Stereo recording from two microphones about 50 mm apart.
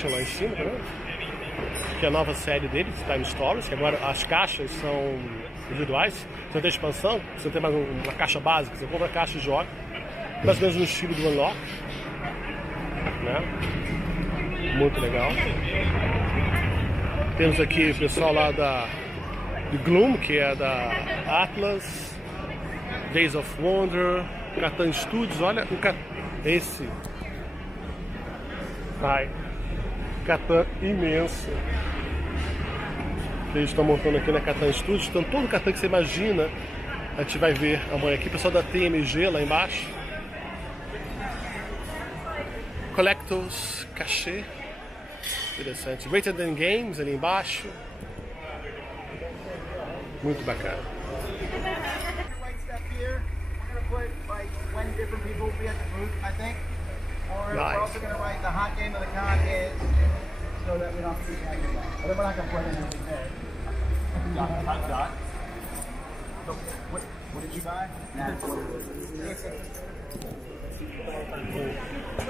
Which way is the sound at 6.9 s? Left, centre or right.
Right.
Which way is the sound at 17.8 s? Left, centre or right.
Right.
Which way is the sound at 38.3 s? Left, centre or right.
Right.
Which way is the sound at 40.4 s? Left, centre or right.
Centre.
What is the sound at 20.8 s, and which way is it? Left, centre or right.
Speech, centre.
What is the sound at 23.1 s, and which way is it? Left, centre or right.
Speech, right.